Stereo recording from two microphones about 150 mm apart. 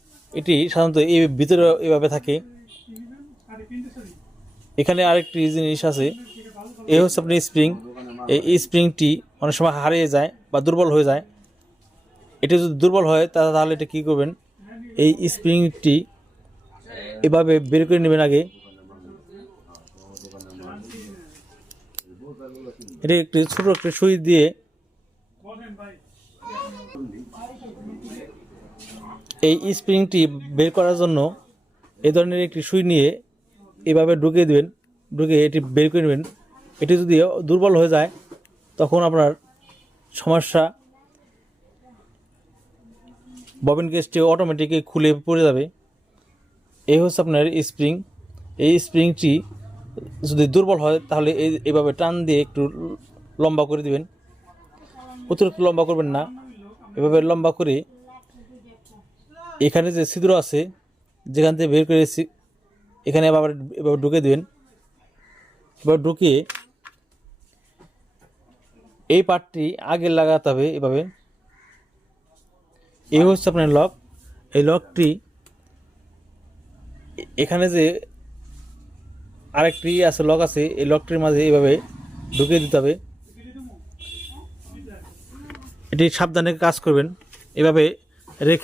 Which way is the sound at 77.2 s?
10° right (ahead or behind).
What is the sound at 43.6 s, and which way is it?
Speech, 15° right (ahead or behind).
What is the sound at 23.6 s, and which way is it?
Speech, 15° right (ahead or behind).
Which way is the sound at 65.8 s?
25° right (ahead or behind).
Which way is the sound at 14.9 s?
15° right (ahead or behind).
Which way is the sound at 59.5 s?
10° right (ahead or behind).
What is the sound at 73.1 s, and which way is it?
A man's voice, 5° right (ahead or behind).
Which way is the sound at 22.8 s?
15° right (ahead or behind).